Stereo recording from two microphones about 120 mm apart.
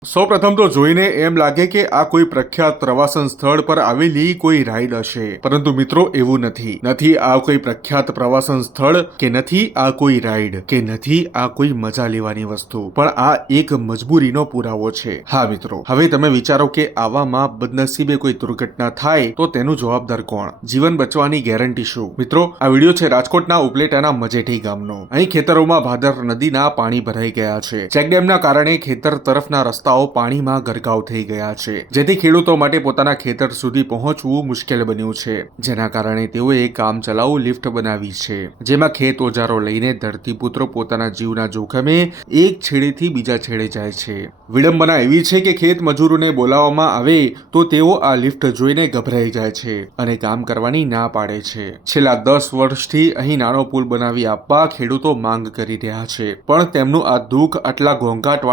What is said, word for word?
સૌપ્રથમ તો જોઈને એમ લાગે કે આ કોઈ પ્રખ્યાત પ્રવાસન સ્થળ પર આવેલી કોઈ રાઈડ હશે, પરંતુ મિત્રો એવું નથી. નથી આ કોઈ પ્રખ્યાત પ્રવાસન સ્થળ, કે નથી આ કોઈ રાઈડ, કે નથી આ કોઈ મજા લેવાની વસ્તુ, પણ આ એક મજબૂરીનો પુરાવો છે. હા મિત્રો, હવે તમે વિચારો કે આવામાં બદનસીબે કોઈ દુર્ઘટના થાય તો તેનું જવાબદાર કોણ? જીવન બચવાની ગેરંટી શું? મિત્રો, આ વિડીયો છે રાજકોટના ઉપલેટાના મજેઠી ગામનો. અહીં ખેતરોમાં ભાદર નદીના પાણી ભરાઈ ગયા છે. ચેકડેમના કારણે ખેતર તરફના રસ્તા પાણીમાં ગરકાવ થઈ ગયા છે, જેથી ખેડૂતો માટે પોતાના ખેતર સુધી પહોંચવું મુશ્કેલ બન્યું છે. જેના કારણે તેઓએ કામ ચલાઉ લિફ્ટ બનાવી છે, જેમાં ખેત ઓજારો લઈને ધરતીપુત્રો પોતાના જીવના જોખમે એક છેડેથી બીજા છેડે જાય છે. વિડંબના એવી છે કે ખેત મજૂરોને બોલાવવામાં આવે તો તેઓ આ લિફ્ટ જોઈને ગભરાઈ જાય છે અને કામ કરવાની ના પાડે છે. છેલ્લા દસ વર્ષથી અહીં નાનો પુલ બનાવી આપવા ખેડૂતો માંગ કરી રહ્યા છે, પણ તેમનું આ દુઃખ આટલા ઘોંઘાટ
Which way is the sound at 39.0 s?
20° right (ahead or behind).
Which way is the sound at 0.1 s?
15° right (ahead or behind).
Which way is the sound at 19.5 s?
20° right (ahead or behind).